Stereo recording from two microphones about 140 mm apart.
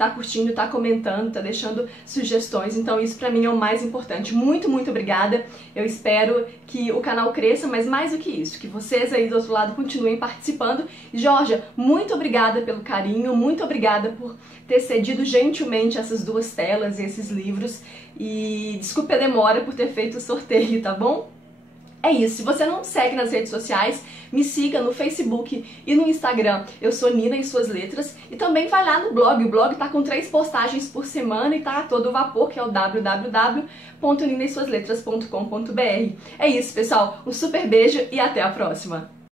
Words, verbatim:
tá curtindo, tá comentando, tá deixando sugestões, então isso pra mim é o mais importante. Muito, muito obrigada, eu espero que o canal cresça, mas mais do que isso, que vocês aí do outro lado continuem participando. Georgia, muito obrigada pelo carinho, muito obrigada por ter cedido gentilmente essas duas telas e esses livros, e desculpe a demora por ter feito o sorteio, tá bom? É isso, se você não me segue nas redes sociais, me siga no Facebook e no Instagram, eu sou Nina em suas letras, e também vai lá no blog, o blog tá com três postagens por semana e tá a todo vapor, que é o w w w ponto nina em suas letras ponto com ponto b r. É isso, pessoal, um super beijo e até a próxima!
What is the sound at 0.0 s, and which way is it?
Speech, 10° left (ahead or behind).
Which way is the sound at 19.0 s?
10° left (ahead or behind).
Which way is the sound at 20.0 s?
10° left (ahead or behind).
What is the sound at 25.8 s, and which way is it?
A woman's voice, 10° left (ahead or behind).